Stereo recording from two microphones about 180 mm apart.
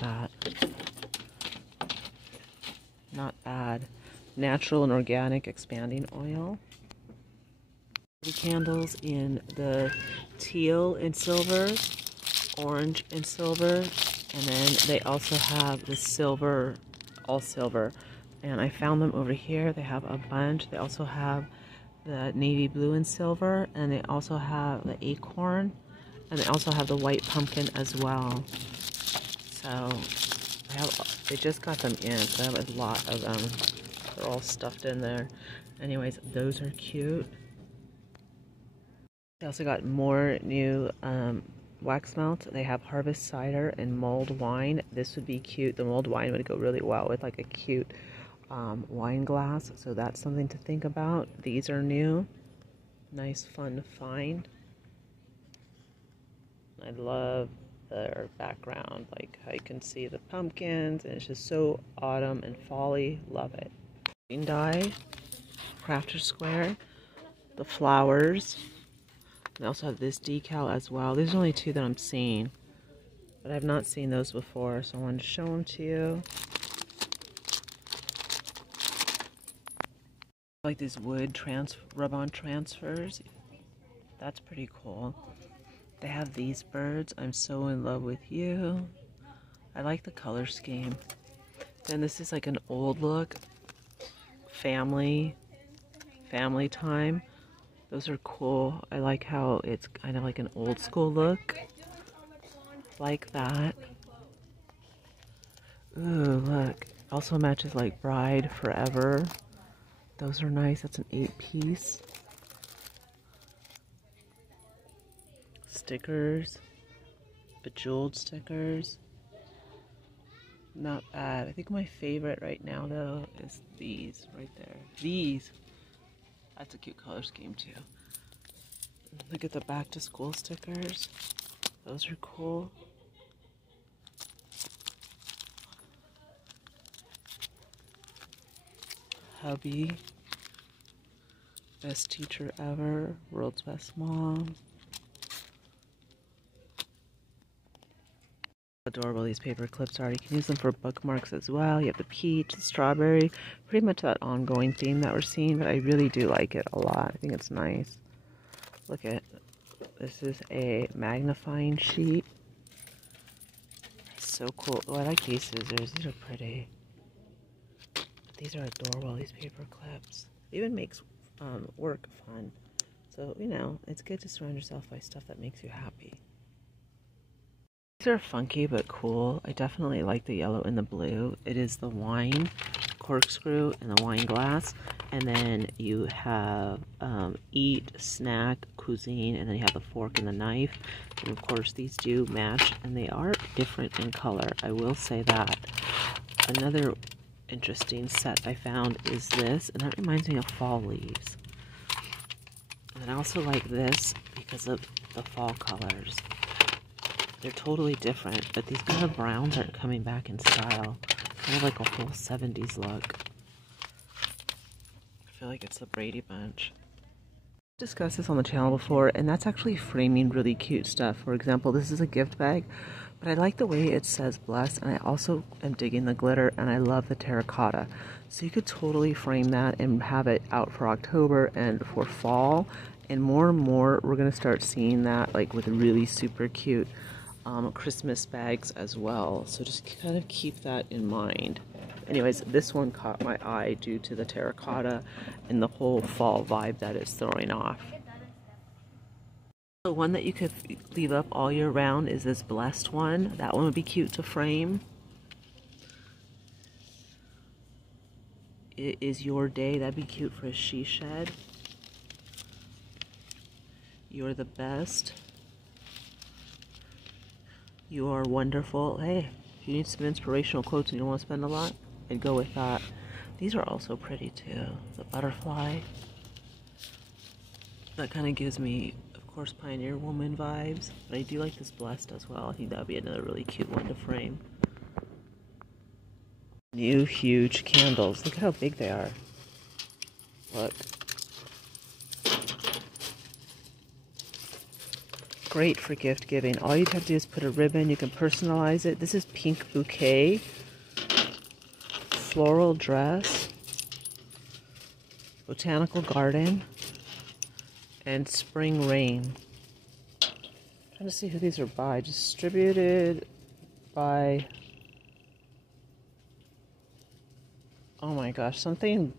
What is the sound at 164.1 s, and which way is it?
Speech, 10° right (ahead or behind).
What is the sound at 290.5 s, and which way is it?
Speech, 20° right (ahead or behind).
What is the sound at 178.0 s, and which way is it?
Speech, 5° right (ahead or behind).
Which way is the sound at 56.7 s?
5° left (ahead or behind).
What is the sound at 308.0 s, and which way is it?
Speech, 10° right (ahead or behind).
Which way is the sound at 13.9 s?
20° right (ahead or behind).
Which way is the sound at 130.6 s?
15° left (ahead or behind).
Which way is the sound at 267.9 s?
5° left (ahead or behind).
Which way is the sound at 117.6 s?
Centre (ahead or behind).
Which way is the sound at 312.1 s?
30° right (ahead or behind).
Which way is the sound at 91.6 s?
Centre (ahead or behind).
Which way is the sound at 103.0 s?
Centre (ahead or behind).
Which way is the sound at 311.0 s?
5° right (ahead or behind).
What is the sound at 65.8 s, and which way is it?
Speech, centre (ahead or behind).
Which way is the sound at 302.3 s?
5° right (ahead or behind).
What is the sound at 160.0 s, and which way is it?
Speech, 10° right (ahead or behind).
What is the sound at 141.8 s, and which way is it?
Speech, 5° right (ahead or behind).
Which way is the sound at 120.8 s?
5° left (ahead or behind).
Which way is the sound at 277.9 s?
5° left (ahead or behind).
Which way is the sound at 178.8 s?
Centre (ahead or behind).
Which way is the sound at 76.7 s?
20° right (ahead or behind).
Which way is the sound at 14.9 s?
5° left (ahead or behind).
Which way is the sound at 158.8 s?
5° right (ahead or behind).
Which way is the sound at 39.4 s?
Centre (ahead or behind).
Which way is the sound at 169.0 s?
5° right (ahead or behind).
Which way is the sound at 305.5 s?
10° right (ahead or behind).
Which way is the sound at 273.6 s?
Centre (ahead or behind).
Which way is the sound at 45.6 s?
5° right (ahead or behind).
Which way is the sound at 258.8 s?
Centre (ahead or behind).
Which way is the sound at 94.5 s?
Centre (ahead or behind).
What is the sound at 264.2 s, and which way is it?
Speech, centre (ahead or behind).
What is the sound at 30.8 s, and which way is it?
Speech, 20° right (ahead or behind).